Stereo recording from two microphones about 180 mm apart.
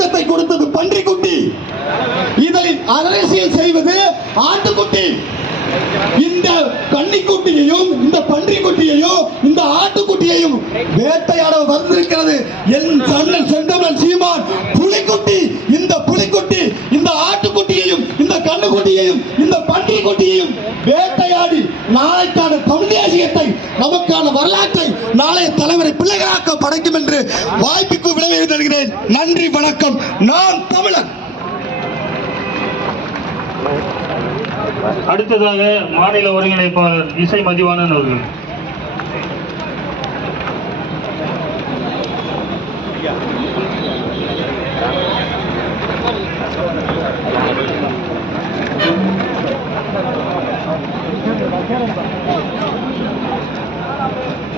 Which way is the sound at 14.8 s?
15° right (ahead or behind).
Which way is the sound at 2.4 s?
25° right (ahead or behind).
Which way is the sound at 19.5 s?
30° right (ahead or behind).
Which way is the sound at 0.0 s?
15° right (ahead or behind).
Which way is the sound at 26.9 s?
35° left (ahead or behind).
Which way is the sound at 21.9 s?
30° right (ahead or behind).